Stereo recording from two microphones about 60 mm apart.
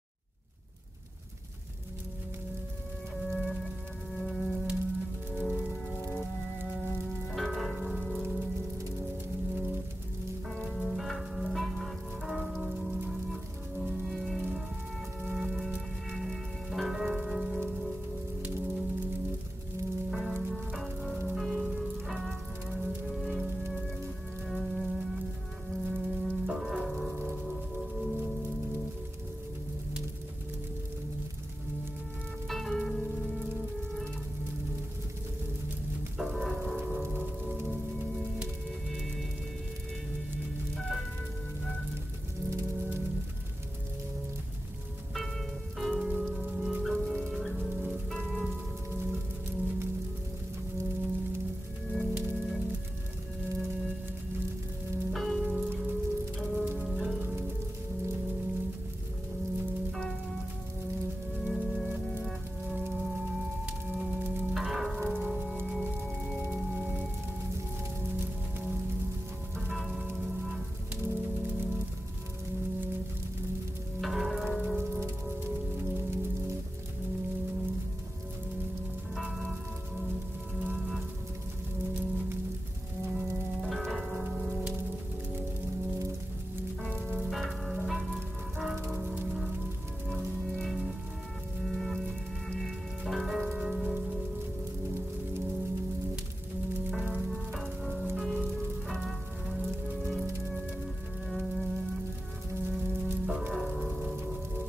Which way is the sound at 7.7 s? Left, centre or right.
Centre.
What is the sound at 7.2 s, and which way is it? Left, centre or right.
Music, centre.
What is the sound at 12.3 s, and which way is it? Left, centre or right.
Rain on surface, centre.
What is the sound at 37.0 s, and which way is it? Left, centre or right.
Singing bowl, right.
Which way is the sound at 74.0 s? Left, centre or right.
Centre.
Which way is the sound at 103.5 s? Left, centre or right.
Centre.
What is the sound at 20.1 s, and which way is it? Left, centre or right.
Music, centre.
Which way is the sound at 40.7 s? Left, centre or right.
Centre.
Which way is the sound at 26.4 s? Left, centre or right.
Centre.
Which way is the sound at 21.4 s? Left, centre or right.
Centre.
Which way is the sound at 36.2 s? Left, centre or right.
Centre.